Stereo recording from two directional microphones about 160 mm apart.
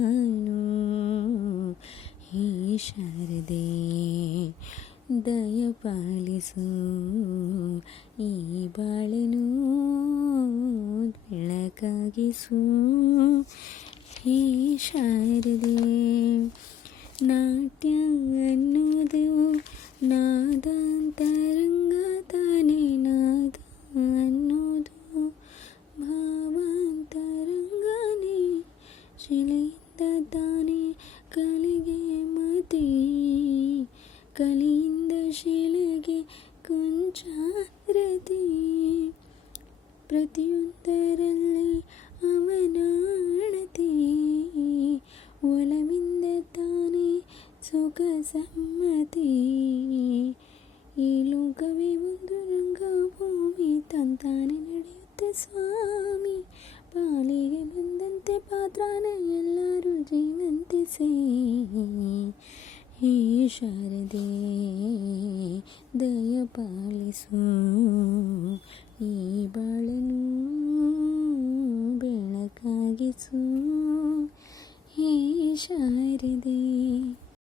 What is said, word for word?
ಹೇ ಶಾರದೆ ದಯಪಾಲಿಸು ಈ ಬಾಳೆನು ಬೆಳಕಾಗಿಸು. ಹೇ ಶಾರದೆ ನಾಟ್ಯ ಅನ್ನೋದು ನಾದಾಂತರಂಗ ತಾನೇ, ನಾದ ಅನ್ನೋದು ಭಾವಾಂತರಂಗನೇ, ಶಿಲೆಯಿಂದ ತಾನೇ ಕಲೆಗೆ ಮತಿ, ಕಲೆಯಿಂದ ಶಿಲೆಗೆ ಕುಂಚಾರತಿ, ಪ್ರತಿಯೊಂದರಲ್ಲಿ ಅವನಾಣತಿ, ಒಲವಿಂದ ತಾನೇ ಸುಖ ಸಮ್ಮತಿ. ಈ ಲೋಕವೇ ಒಂದು ರಂಗಭೂಮಿ, ತಂತಾನೆ ನಡೆಯುತ್ತೆ ಸ್ವಾಮಿ, ಪಾಲಿಗೆ ಬಂದಂತೆ ಪಾತ್ರನ ಎಲ್ಲರೂ ಜೀವಂತಿಸಿ. ಹೇ ಶಾರದೆ ದಯಪಾಲಿಸು ಈ ಬಾಳನು ಬೆಳಕಾಗಿಸು. ಹೇ ಶಾರದೆ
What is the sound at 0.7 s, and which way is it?
Humming, 40° left (ahead or behind).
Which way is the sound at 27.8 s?
40° left (ahead or behind).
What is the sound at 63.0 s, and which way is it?
Mantra, 45° left (ahead or behind).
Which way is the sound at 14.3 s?
45° left (ahead or behind).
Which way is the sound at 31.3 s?
45° left (ahead or behind).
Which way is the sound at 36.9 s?
35° left (ahead or behind).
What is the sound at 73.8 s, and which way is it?
Humming, 15° left (ahead or behind).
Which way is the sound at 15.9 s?
60° left (ahead or behind).